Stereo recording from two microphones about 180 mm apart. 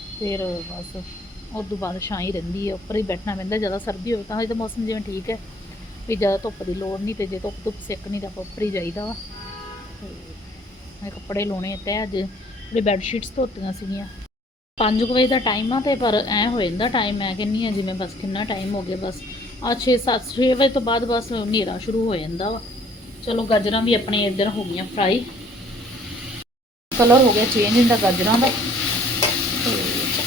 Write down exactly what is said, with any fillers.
ਫਿਰ ਬਸ ਉਸ ਤੋਂ ਬਾਅਦ ਛਾਂ ਹੀ ਰਹਿੰਦੀ ਹੈ, ਉੱਪਰ ਹੀ ਬੈਠਣਾ ਪੈਂਦਾ। ਜ਼ਿਆਦਾ ਸਰਦੀ ਹੋਵੇ ਤਾਂ ਹਜੇ ਤਾਂ ਮੌਸਮ ਜਿਵੇਂ ਠੀਕ ਹੈ ਵੀ ਜ਼ਿਆਦਾ ਧੁੱਪ ਦੀ ਲੋੜ ਨਹੀਂ, ਅਤੇ ਜੇ ਧੁੱਪ ਧੁੱਪ ਸੇਕਣੀ ਤਾਂ ਆਪਾਂ ਉੱਪਰ ਹੀ ਜਾਈਦਾ ਵਾ। ਅਤੇ ਕੱਪੜੇ ਲਾਉਣੇ ਤੇ ਅੱਜ ਜਿਹੜੇ ਬੈੱਡ ਸ਼ੀਟਸ ਧੋਤੀਆਂ ਸੀਗੀਆਂ। ਪੰਜ ਕੁ ਵਜੇ ਦਾ ਟਾਈਮ ਆ, ਅਤੇ ਪਰ ਐਂ ਹੋ ਜਾਂਦਾ ਟਾਈਮ, ਮੈਂ ਕਹਿੰਦੀ ਹਾਂ ਜਿਵੇਂ ਬਸ ਕਿੰਨਾ ਟਾਈਮ ਹੋ ਗਿਆ। ਬਸ ਆ ਛੇ ਸੱਤ ਛੇ ਵਜੇ ਤੋਂ ਬਾਅਦ ਬਸ ਹਨੇਰਾ ਸ਼ੁਰੂ ਹੋ ਜਾਂਦਾ ਵਾ। ਚਲੋ ਗਾਜਰਾਂ ਵੀ ਆਪਣੇ ਇੱਧਰ ਹੋ ਗਈਆਂ ਫਰਾਈ, ਕਲਰ ਹੋ ਗਿਆ ਚੇਂਜ ਹੁੰਦਾ ਗਾਜਰਾਂ ਦਾ।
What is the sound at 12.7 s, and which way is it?
Speech, 40° left (ahead or behind).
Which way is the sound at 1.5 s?
15° left (ahead or behind).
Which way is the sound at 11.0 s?
15° left (ahead or behind).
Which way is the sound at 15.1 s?
25° left (ahead or behind).